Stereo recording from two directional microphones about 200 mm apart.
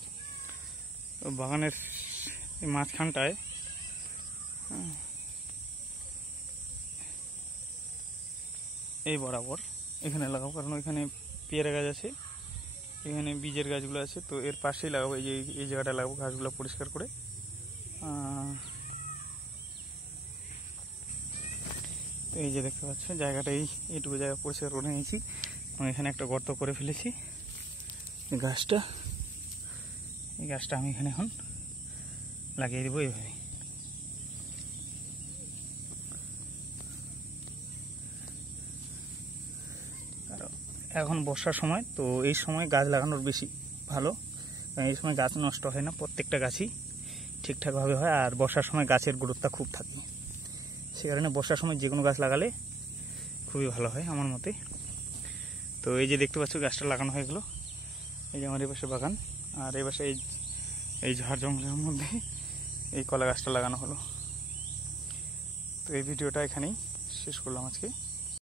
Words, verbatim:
বাগানের মাঝখানটায় এই বরাবর এখানে লাগাবো, কারণ ওইখানে পেয়ারা গাছ আছে, এখানে বীজের গাছগুলো আছে, তো এর পাশেই লাগাবো। এই যে এই জায়গাটা লাগাবো ঘাসগুলো পরিষ্কার করে। তো এই যে দেখতে পাচ্ছ জায়গাটা এই এইটুকু জায়গা পরিষ্কার করে নিয়েছি। আমি এখানে একটা গর্ত করে ফেলেছি। এই গাছটা এই গাছটা আমি এখানে এখন লাগিয়ে দেবো এইভাবে। এখন বর্ষার সময়, তো এই সময় গাছ লাগানোর বেশি ভালো, এই সময় গাছ নষ্ট হয় না, প্রত্যেকটা গাছই ঠিকঠাকভাবে হয়। আর বর্ষার সময় গাছের গ্রোথটা খুব থাকে, সে কারণে বর্ষার সময় যে কোনো গাছ লাগালে খুবই ভালো হয় আমার মতে। তো এই যে দেখতে পাচ্ছ গাছটা লাগানো হয়ে গেলো। এই যে আমার এই পাশে বাগান, আর এই পাশে এই এই ঝাড় জঙ্গলের মধ্যে এই কলা গাছটা লাগানো হলো। তো এই ভিডিওটা এখানেই শেষ করলাম আজকে।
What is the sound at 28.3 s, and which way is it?
Speech, 20° right (ahead or behind).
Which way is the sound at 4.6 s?
Centre (ahead or behind).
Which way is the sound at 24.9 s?
15° right (ahead or behind).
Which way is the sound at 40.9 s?
5° right (ahead or behind).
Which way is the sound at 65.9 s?
Centre (ahead or behind).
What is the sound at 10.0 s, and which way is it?
Speech, 15° left (ahead or behind).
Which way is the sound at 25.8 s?
Centre (ahead or behind).